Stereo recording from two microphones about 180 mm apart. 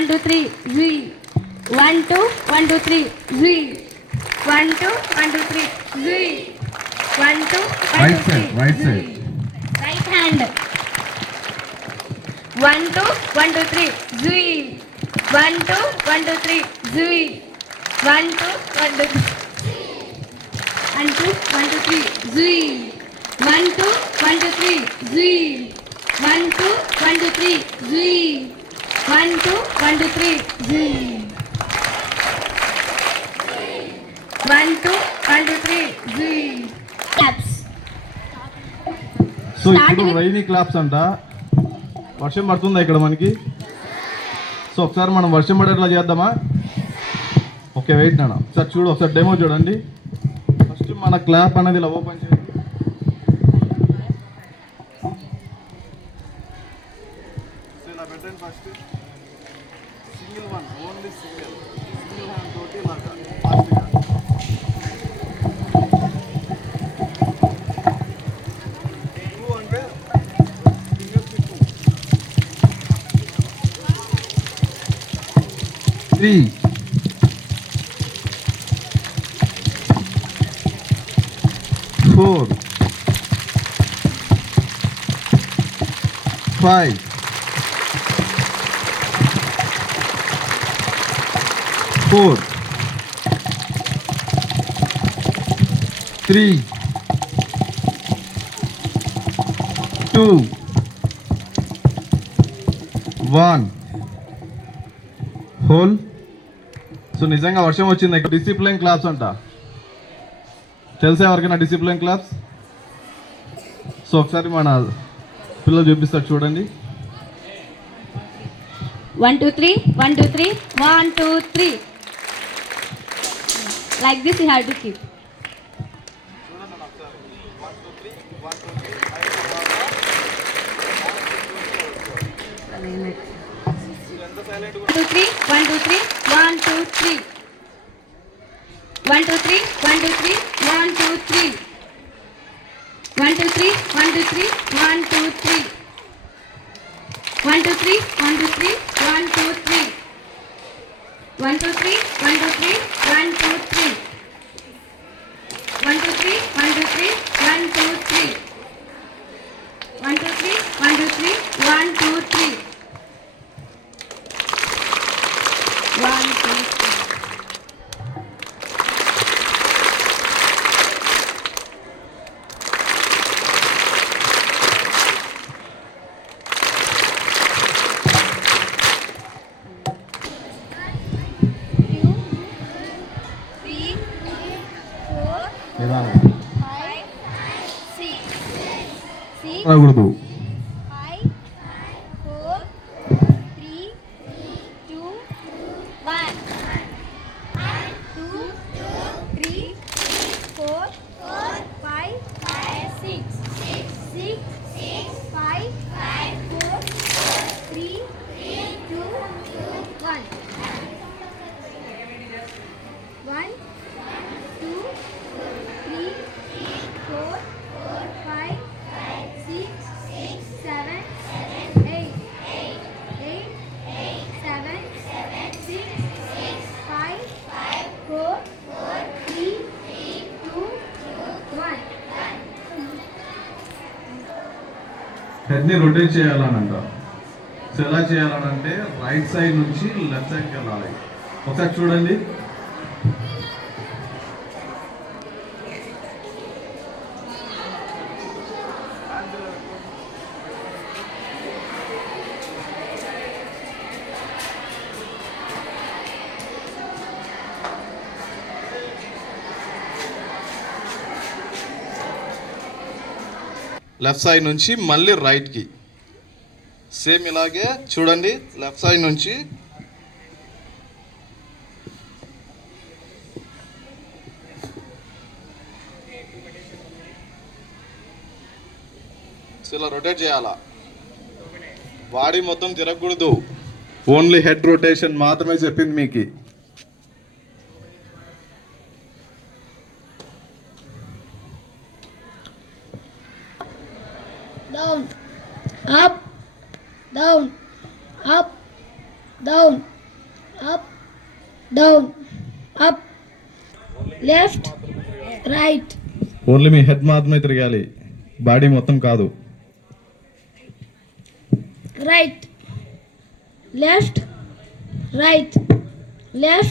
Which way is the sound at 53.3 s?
25° left (ahead or behind).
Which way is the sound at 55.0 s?
30° left (ahead or behind).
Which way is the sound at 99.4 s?
5° right (ahead or behind).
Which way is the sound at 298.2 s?
40° left (ahead or behind).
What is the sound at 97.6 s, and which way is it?
Pour, 10° right (ahead or behind).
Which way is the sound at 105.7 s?
20° right (ahead or behind).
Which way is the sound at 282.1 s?
25° right (ahead or behind).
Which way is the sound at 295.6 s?
40° left (ahead or behind).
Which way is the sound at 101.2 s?
15° right (ahead or behind).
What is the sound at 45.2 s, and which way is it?
A man's voice, 25° left (ahead or behind).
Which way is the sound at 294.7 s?
40° left (ahead or behind).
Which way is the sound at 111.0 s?
30° left (ahead or behind).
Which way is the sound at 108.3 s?
30° left (ahead or behind).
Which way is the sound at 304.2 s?
40° left (ahead or behind).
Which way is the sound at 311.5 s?
45° left (ahead or behind).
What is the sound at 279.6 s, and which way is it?
A man's voice, 60° right (ahead or behind).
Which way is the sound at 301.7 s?
40° left (ahead or behind).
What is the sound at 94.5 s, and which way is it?
Water, 25° right (ahead or behind).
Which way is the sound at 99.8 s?
20° right (ahead or behind).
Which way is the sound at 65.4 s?
40° left (ahead or behind).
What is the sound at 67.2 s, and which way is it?
Hum, centre (ahead or behind).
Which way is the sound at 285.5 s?
20° right (ahead or behind).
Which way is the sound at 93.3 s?
15° right (ahead or behind).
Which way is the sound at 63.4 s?
25° left (ahead or behind).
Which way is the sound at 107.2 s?
20° right (ahead or behind).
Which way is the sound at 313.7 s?
40° left (ahead or behind).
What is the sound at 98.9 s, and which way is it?
Music, 20° right (ahead or behind).